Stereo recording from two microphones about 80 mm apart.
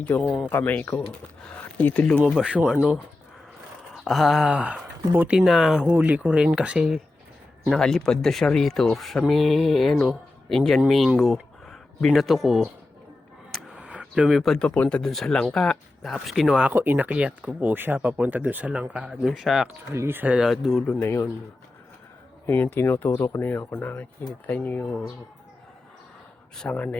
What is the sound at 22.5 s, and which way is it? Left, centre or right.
Speech, left.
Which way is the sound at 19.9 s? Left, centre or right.
Right.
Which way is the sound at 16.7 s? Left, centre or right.
Right.